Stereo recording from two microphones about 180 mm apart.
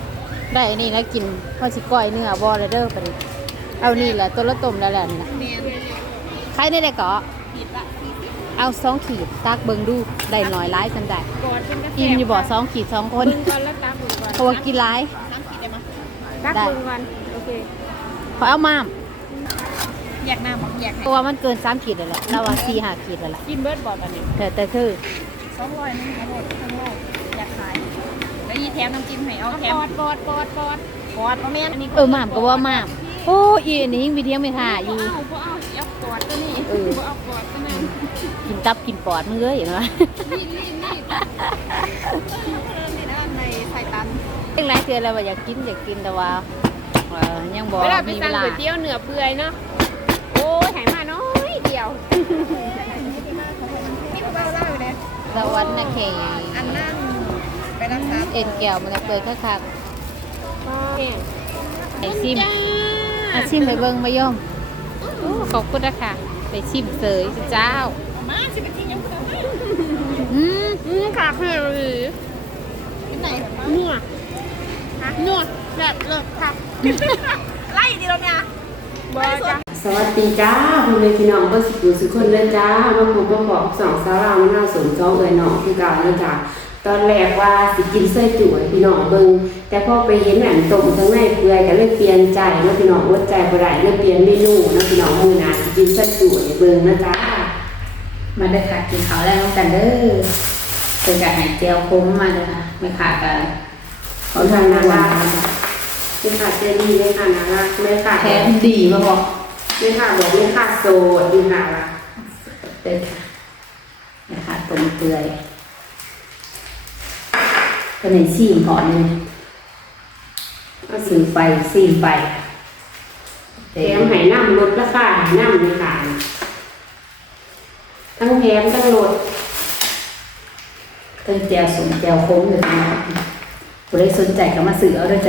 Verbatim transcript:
ได้อันนี้แล้วกินพอสิก้อยเนื้อบอเลยเด้อไปดิเอานี่แหละตัวละต้มแล้วแหละนี่ใครได้ได้เกาะเอาสองขีดตักเบิ่งดูได้หน่อยร้ายกันได้กินอยู่บ่สองขีดสองคนเพราะว่ากินร้ายได้โอเคขอเอามามแยกน้ำแยกตัวมันเกินสามขีดเลยแหละเราว่าสี่ห้าขีดเลยแหละกินเบิร์ดบอดอันนี้แต่แต่คือสองร้อยนึงทั้งหมดทั้งโลกอยากขายแล้วยีแถมน้ำจิ้มให้เอาแถมปอดปอดปอดปอดปอดเพราะแม่อันนี้เออมามก็ว่ามามโอ้ยอันนี้วิเทียมไม่ค่ะอยู่เอาเอาเอาปอดตัวนี้เออเอาปอดตัวนั้นกินตับกินปอดมึงเลยเห็นไหมนี่นี่นี่นี่ด้านในไข่ตันเรื่องไรเชื่ออะไรว่าอยากกินอยากกินแต่ว่ายังบอกเวลาไปสั่งก๋วยเตี๋ยวเนื้อเปื่อยเนาะโอ้ยหายมาน้อยเดียวนี่เขาเล่าเล่าอยู่เลยตะวันนะเคอันนั่งไปรักษาเอ็นแก้วมันเปื่อยคักคักไอซิมไอซิมไปเบิ้งมาย่อมขอบคุณนะคะไปชิมเสยเจ้ามาชิมไปที่ยังอืมอืมขาคือที่ไหนนัวนัวแบบเลิศค่ะไล่ดีแล้วเนี่ยสวัสดีจ้าคุณเลยพี่น้องก็สิบอยู่สิคนเลยจ้ามาพบมาบอกสองสาวเราหน้าสมซ้อมเลยน้องคือเก่าเลยจ้าตอนแรกว่าสิกินไส้จุ๋ยพี่น้องเบิ้งแต่พอไปเห็นหนังต้มทั้งในเปลือยก็เลยเปลี่ยนใจนะพี่น้องอดใจบ่ได้เลยเปลี่ยนเมนูนะพี่น้องมือหนาสิกินไส้จุ๋ยเบิ้งนะจ้ามาได้ค่ะกินข้าวแล้วกันเด้อเป็นการหายเจียวคมมาเลยค่ะไม่ขาดกันเขาทานนาราไม่ขาดเจดีไม่ขาดนาราไม่ขาดแถมดีมาบอกไม่ขาดบอกไม่ขาดโซดีค่ะเด็ดค่ะไม่ขาดต้มเปลือยก็ในซีมก่อนเลยก็สีไฟซีมไปแถมไหน้ำลดราคาไหน้ำไม่ขาดทั้งแถมทั้งลดทั้งแจวสมแจวโค้งเลยนะผู้ใดสนใจก็มาซื้อเอาด้วยใจ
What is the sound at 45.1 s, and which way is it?
Speech, 10° right (ahead or behind).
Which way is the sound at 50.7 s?
10° right (ahead or behind).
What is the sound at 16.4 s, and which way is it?
Speech, 10° left (ahead or behind).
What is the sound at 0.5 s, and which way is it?
Speech, 20° right (ahead or behind).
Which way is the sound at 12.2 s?
10° right (ahead or behind).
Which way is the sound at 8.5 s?
15° right (ahead or behind).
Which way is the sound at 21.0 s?
5° right (ahead or behind).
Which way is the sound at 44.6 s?
10° right (ahead or behind).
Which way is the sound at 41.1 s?
10° right (ahead or behind).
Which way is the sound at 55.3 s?
20° right (ahead or behind).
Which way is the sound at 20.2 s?
55° left (ahead or behind).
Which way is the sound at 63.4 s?
10° right (ahead or behind).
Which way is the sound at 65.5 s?
5° right (ahead or behind).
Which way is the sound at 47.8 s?
Centre (ahead or behind).